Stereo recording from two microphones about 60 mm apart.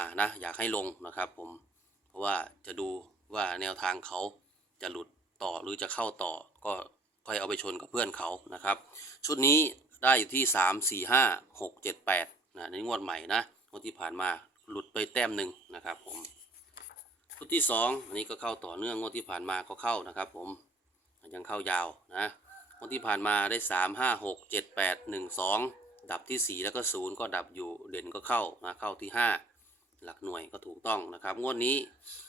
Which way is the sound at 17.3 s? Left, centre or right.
Left.